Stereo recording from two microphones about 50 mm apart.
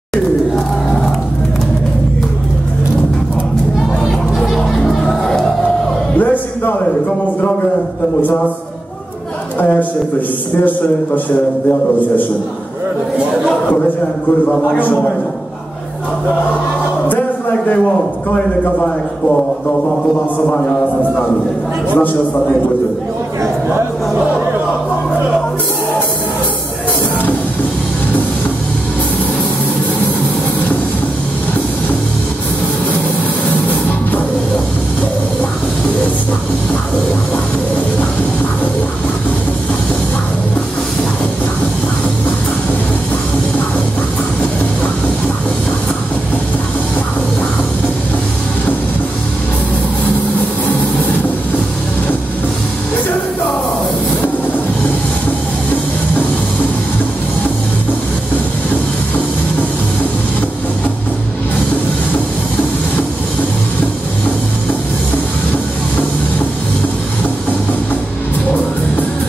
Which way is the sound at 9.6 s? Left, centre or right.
Left.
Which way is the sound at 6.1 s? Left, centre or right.
Left.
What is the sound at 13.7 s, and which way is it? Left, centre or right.
A man's voice, left.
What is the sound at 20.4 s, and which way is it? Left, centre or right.
A man's voice, left.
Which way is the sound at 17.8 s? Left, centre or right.
Left.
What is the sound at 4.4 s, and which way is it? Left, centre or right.
Music, centre.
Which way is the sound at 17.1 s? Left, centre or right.
Left.